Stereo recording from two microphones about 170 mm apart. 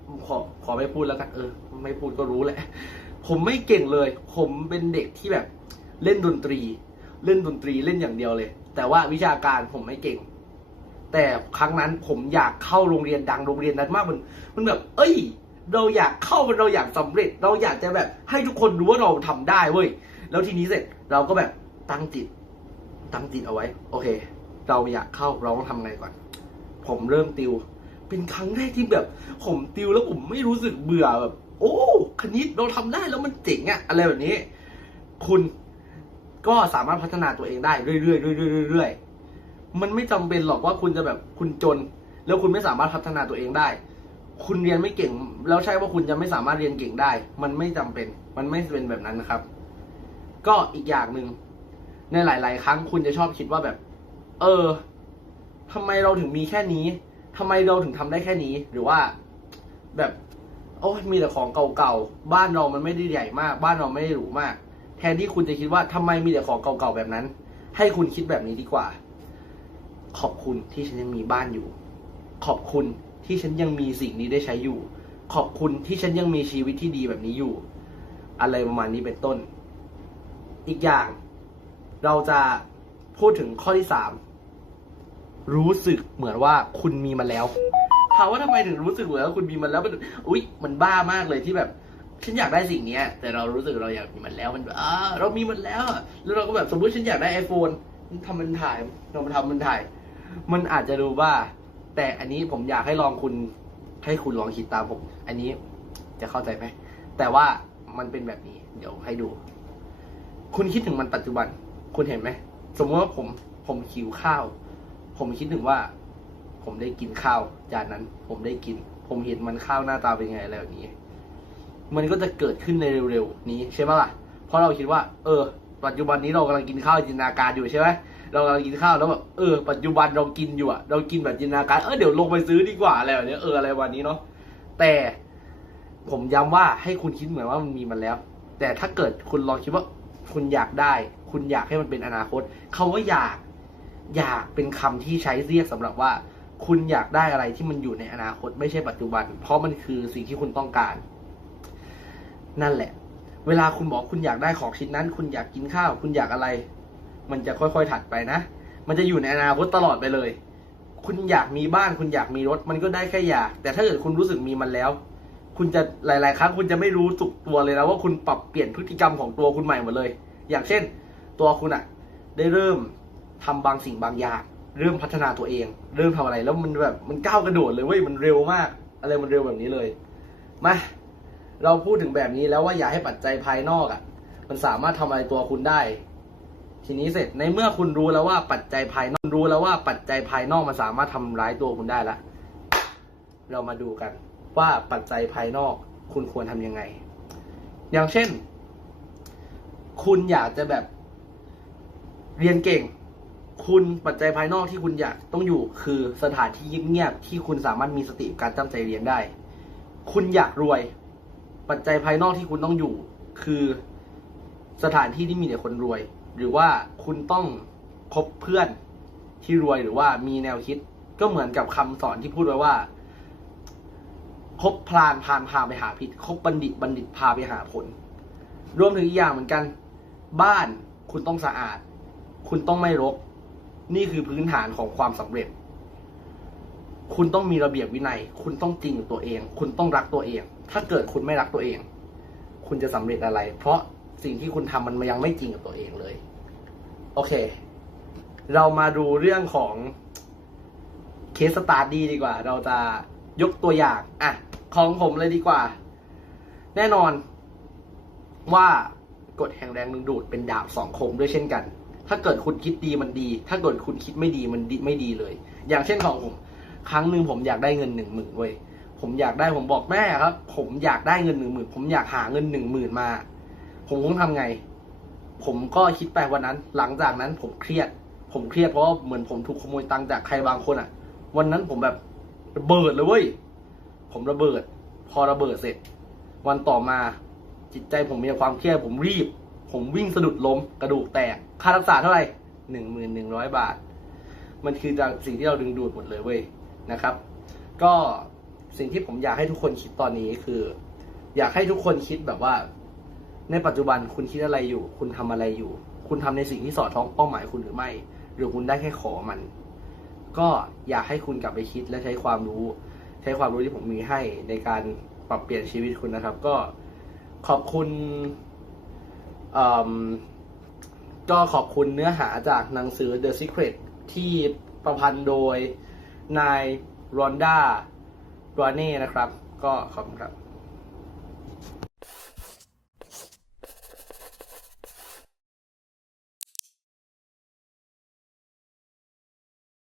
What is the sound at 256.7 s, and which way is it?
Speech, 10° right (ahead or behind).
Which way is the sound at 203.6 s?
10° right (ahead or behind).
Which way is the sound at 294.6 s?
5° right (ahead or behind).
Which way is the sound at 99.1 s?
Centre (ahead or behind).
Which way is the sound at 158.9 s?
5° right (ahead or behind).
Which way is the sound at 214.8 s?
10° right (ahead or behind).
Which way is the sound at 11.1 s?
10° right (ahead or behind).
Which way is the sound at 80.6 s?
15° right (ahead or behind).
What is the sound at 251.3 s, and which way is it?
Speech, 5° right (ahead or behind).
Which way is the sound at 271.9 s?
10° right (ahead or behind).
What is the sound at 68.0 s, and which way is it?
Speech, 15° right (ahead or behind).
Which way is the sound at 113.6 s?
5° right (ahead or behind).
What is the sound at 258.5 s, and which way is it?
Speech, 10° right (ahead or behind).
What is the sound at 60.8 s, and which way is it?
A woman's voice, 15° right (ahead or behind).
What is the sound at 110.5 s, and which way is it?
A man's voice, 10° right (ahead or behind).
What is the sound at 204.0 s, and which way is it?
Speech, 10° right (ahead or behind).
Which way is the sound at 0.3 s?
15° right (ahead or behind).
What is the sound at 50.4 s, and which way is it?
Speech, 10° right (ahead or behind).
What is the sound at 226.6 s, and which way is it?
Speech, 10° right (ahead or behind).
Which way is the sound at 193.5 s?
10° right (ahead or behind).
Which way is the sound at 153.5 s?
5° right (ahead or behind).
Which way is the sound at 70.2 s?
Centre (ahead or behind).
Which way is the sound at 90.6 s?
5° right (ahead or behind).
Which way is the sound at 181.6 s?
20° right (ahead or behind).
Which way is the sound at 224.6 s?
5° right (ahead or behind).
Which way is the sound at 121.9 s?
10° right (ahead or behind).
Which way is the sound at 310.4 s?
10° right (ahead or behind).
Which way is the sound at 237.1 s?
5° right (ahead or behind).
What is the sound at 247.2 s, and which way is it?
Speech, 20° right (ahead or behind).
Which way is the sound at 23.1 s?
10° right (ahead or behind).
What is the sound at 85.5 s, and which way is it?
Speech, 10° right (ahead or behind).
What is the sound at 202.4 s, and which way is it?
Speech, 10° right (ahead or behind).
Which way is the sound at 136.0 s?
15° right (ahead or behind).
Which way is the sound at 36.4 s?
10° right (ahead or behind).